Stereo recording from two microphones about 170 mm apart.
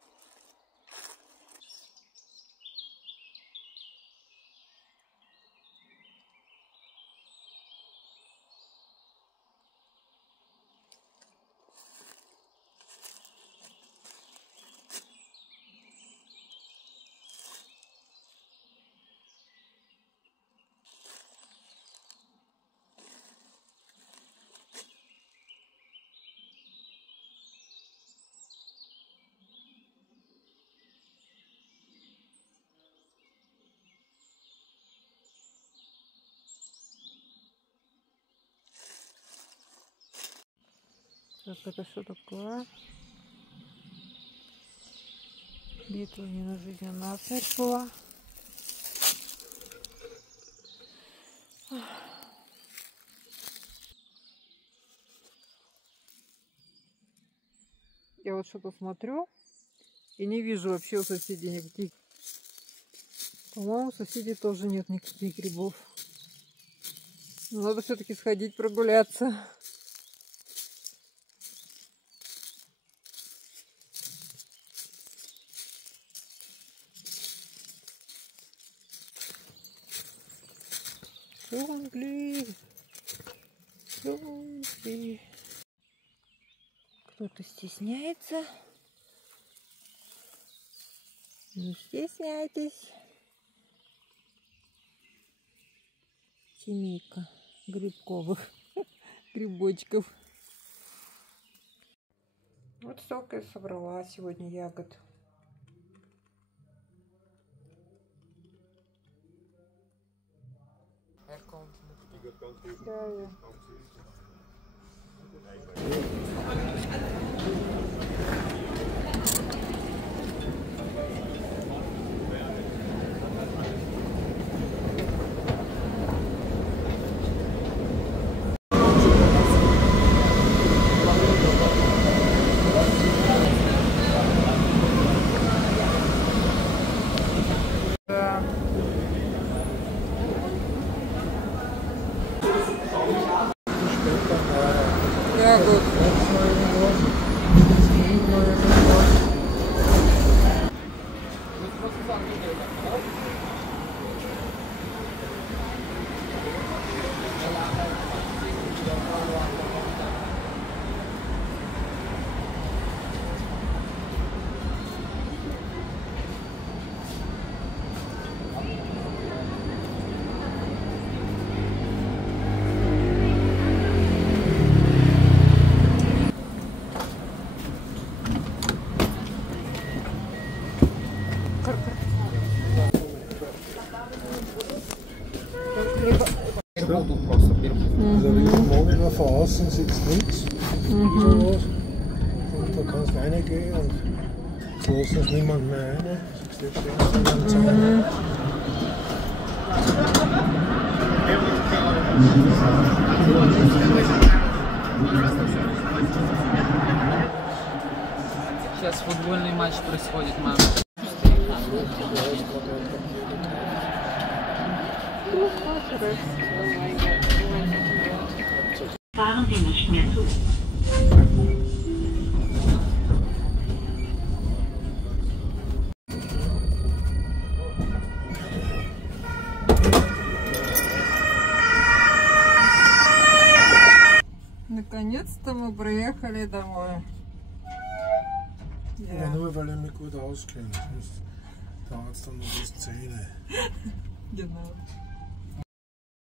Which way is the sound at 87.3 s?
10° right (ahead or behind).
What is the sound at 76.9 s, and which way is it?
Crumpling, 65° left (ahead or behind).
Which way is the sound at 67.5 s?
15° right (ahead or behind).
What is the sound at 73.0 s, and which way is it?
Tearing, 75° left (ahead or behind).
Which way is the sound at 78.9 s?
85° left.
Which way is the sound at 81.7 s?
55° right (ahead or behind).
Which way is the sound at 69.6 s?
80° left.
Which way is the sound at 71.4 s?
75° left (ahead or behind).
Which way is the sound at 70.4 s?
80° left.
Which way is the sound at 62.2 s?
90° left.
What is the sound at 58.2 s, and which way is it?
Speech, 10° right (ahead or behind).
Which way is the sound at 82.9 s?
90° left.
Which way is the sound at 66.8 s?
75° left (ahead or behind).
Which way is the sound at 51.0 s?
5° right (ahead or behind).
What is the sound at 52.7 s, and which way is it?
Crumpling, 90° left.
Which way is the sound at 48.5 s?
45° left (ahead or behind).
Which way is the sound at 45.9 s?
Centre (ahead or behind).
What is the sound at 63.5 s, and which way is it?
Speech, 20° right (ahead or behind).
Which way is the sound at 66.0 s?
90° left.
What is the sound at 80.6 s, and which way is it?
Bird flight, 90° left.